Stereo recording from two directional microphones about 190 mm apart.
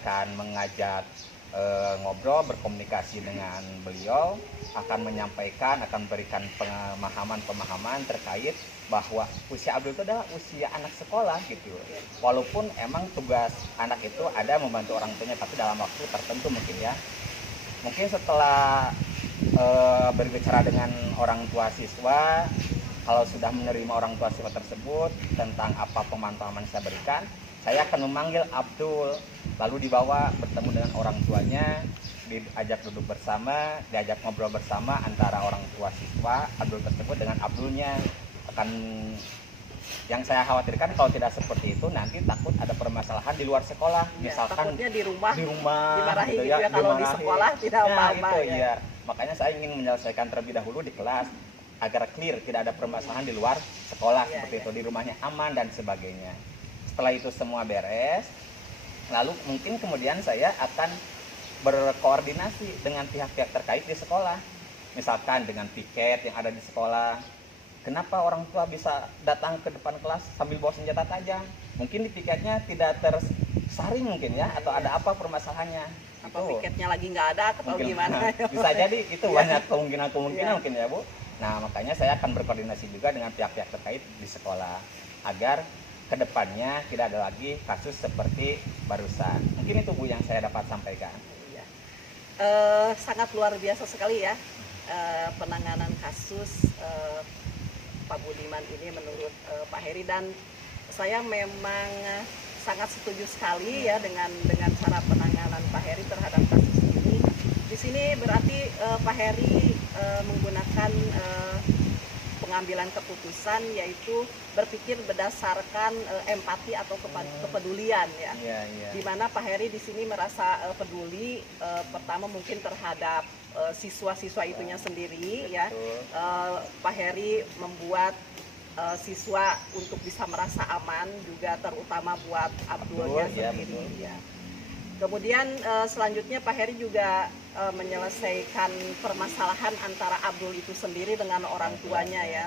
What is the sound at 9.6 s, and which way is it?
Speech, 15° left (ahead or behind).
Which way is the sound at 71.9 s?
15° left (ahead or behind).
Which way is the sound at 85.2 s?
15° left (ahead or behind).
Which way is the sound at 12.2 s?
15° left (ahead or behind).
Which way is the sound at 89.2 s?
15° left (ahead or behind).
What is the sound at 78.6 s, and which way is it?
Speech, 15° left (ahead or behind).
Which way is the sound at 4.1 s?
15° left (ahead or behind).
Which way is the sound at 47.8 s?
10° left (ahead or behind).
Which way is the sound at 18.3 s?
15° left (ahead or behind).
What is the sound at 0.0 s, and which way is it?
Speech, 15° left (ahead or behind).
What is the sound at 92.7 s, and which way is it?
Speech, 10° right (ahead or behind).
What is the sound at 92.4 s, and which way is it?
Speech, 5° left (ahead or behind).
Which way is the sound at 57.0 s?
15° left (ahead or behind).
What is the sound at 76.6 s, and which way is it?
Speech, 10° right (ahead or behind).